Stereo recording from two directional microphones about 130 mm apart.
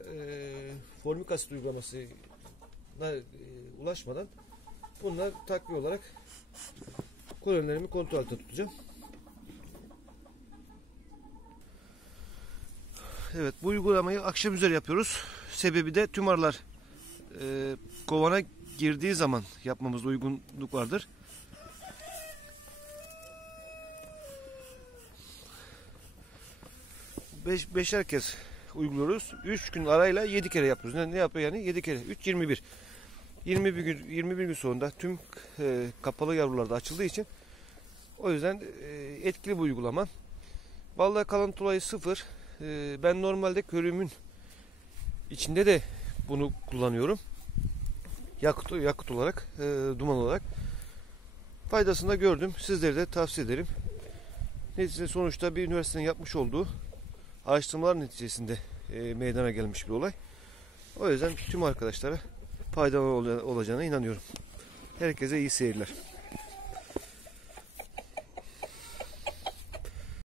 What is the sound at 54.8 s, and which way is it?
Speech, centre (ahead or behind).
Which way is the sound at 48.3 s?
10° left (ahead or behind).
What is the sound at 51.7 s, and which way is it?
Speech, 5° left (ahead or behind).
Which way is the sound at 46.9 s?
5° left (ahead or behind).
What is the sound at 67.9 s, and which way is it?
Chicken, 30° left (ahead or behind).